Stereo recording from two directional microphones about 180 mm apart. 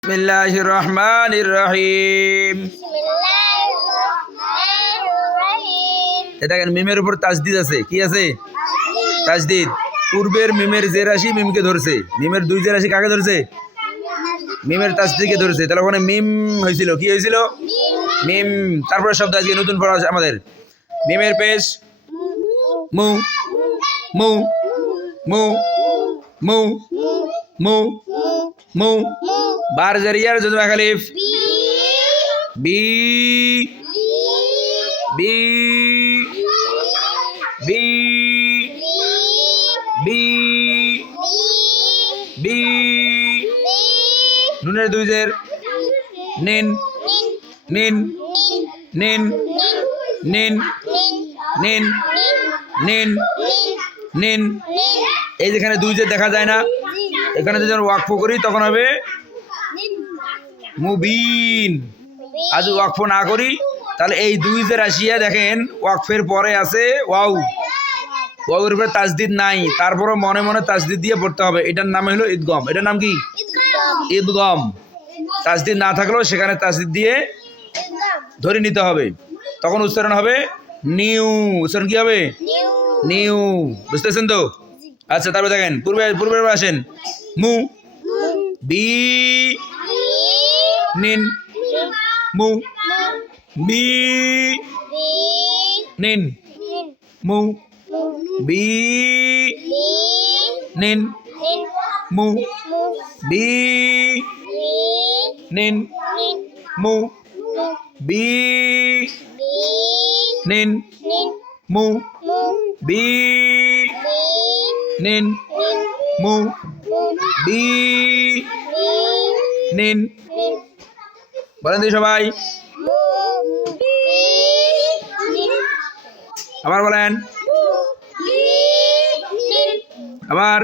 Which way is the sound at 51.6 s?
Centre (ahead or behind).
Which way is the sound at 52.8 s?
Centre (ahead or behind).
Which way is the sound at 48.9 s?
5° left (ahead or behind).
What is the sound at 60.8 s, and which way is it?
A man's voice, 5° right (ahead or behind).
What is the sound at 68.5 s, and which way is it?
A man's voice, 5° right (ahead or behind).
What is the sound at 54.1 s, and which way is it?
A man's voice, centre (ahead or behind).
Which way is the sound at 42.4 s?
5° left (ahead or behind).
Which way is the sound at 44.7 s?
Centre (ahead or behind).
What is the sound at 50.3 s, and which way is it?
A man's voice, centre (ahead or behind).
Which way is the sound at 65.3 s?
Centre (ahead or behind).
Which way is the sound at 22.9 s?
10° right (ahead or behind).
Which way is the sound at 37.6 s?
5° right (ahead or behind).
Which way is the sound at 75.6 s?
Centre (ahead or behind).